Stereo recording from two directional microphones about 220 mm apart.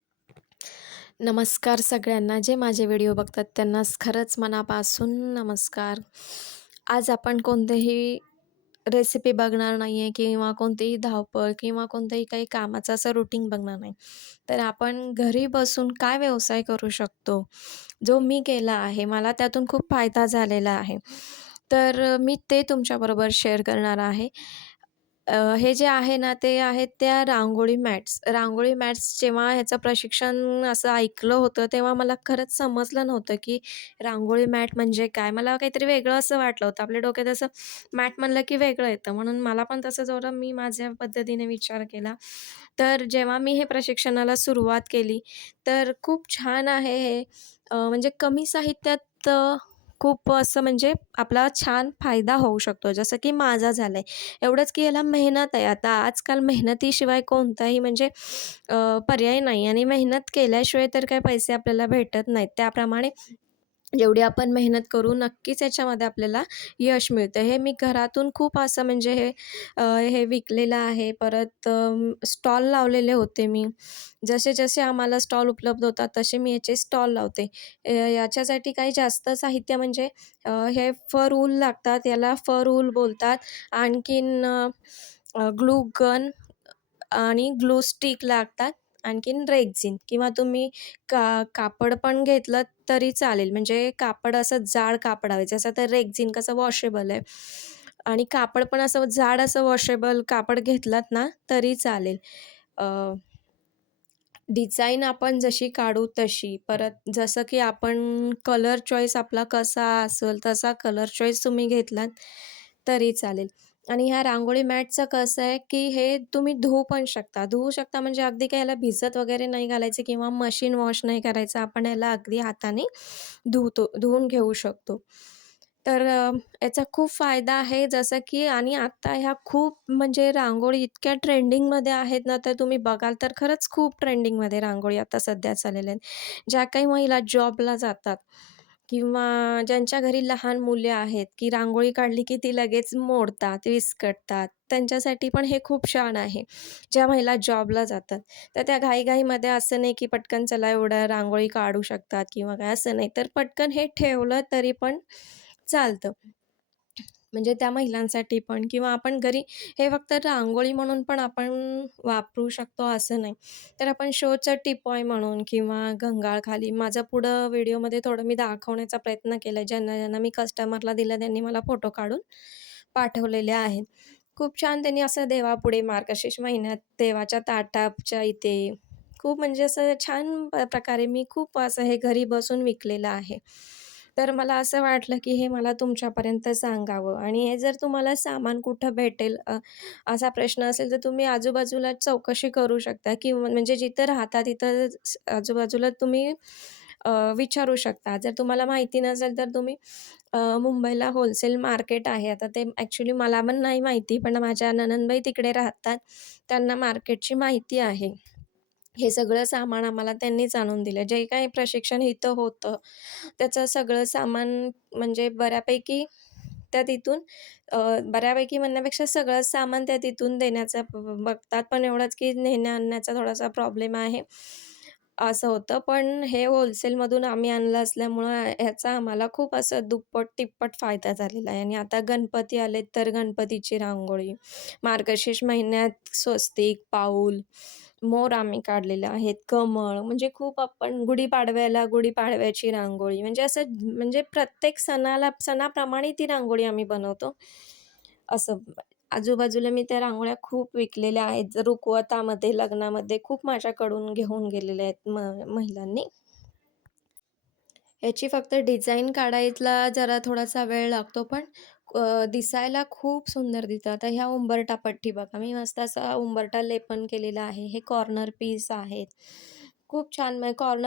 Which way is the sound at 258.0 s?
30° left (ahead or behind).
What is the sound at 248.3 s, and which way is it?
Speech, 30° left (ahead or behind).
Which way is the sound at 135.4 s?
45° left (ahead or behind).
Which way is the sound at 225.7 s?
40° left (ahead or behind).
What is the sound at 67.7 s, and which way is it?
Speech, 45° left (ahead or behind).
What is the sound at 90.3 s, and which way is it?
Music, 35° left (ahead or behind).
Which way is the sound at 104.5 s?
40° left (ahead or behind).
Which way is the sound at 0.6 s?
40° left (ahead or behind).